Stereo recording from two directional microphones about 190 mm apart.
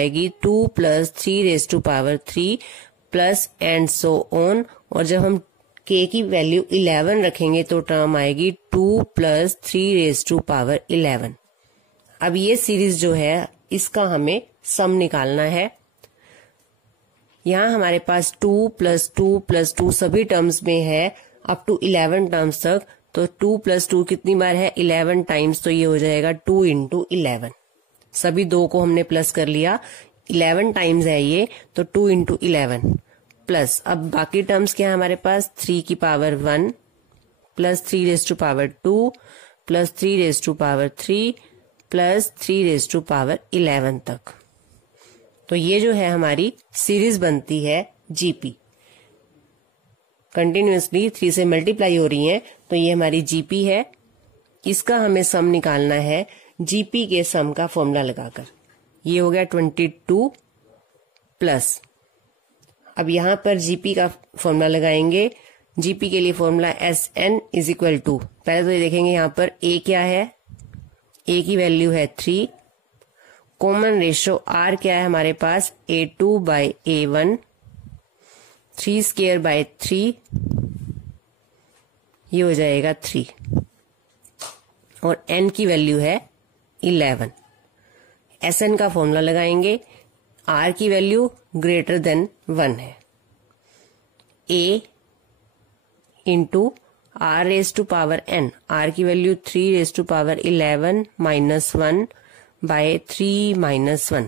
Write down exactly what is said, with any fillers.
आएगी two plus three raise to power three plus and so on, और जब हम k की वैल्यू इलेवन रखेंगे तो टर्म आएगी two plus three raise to power eleven. अब ये सीरीज जो है इसका हमें सम निकालना है। यहाँ हमारे पास two plus two plus two सभी टर्म्स में है अप टू इलेवन टर्म्स तक, तो टू प्लस टू कितनी बार है इलेवन टाइम्स, तो ये हो जाएगा टू इंटू इलेवन। सभी दो को हमने प्लस कर लिया, इलेवन टाइम्स है ये, तो टू इंटू इलेवन प्लस अब बाकी टर्म्स क्या है हमारे पास थ्री की power one plus three raise to power two plus three raise to power three plus three raise to power eleven तक। तो ये जो है हमारी सीरीज बनती है जीपी, कंटिन्यूअसली थ्री से मल्टीप्लाई हो रही है, तो ये हमारी जीपी है। इसका हमें सम निकालना है जीपी के सम का फॉर्मूला लगाकर। ये हो गया ट्वेंटी टू प्लस, अब यहां पर जीपी का फॉर्मूला लगाएंगे। जीपी के लिए formula S N is equal to, पहले तो ये देखेंगे यहां पर ए क्या है, ए की वैल्यू है थ्री, कॉमन रेशो आर क्या है हमारे पास ए two by A one, three square by three, ये हो जाएगा थ्री, और एन की वैल्यू है इलेवन। एस एन का फॉर्मूला लगाएंगे, आर की वैल्यू ग्रेटर देन वन है, ए into are raise to power N, are की value three raise to power eleven minus one by three minus one,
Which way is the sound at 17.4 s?
50° right (ahead or behind).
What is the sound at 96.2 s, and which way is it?
Speech, 60° right (ahead or behind).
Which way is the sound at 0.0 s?
50° right (ahead or behind).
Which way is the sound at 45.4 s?
55° right (ahead or behind).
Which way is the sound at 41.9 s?
60° right (ahead or behind).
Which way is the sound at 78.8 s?
55° right (ahead or behind).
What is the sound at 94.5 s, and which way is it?
Speech, 55° right (ahead or behind).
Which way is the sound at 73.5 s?
55° right (ahead or behind).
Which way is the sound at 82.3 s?
60° right (ahead or behind).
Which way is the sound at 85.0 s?
55° right (ahead or behind).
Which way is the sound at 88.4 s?
50° right (ahead or behind).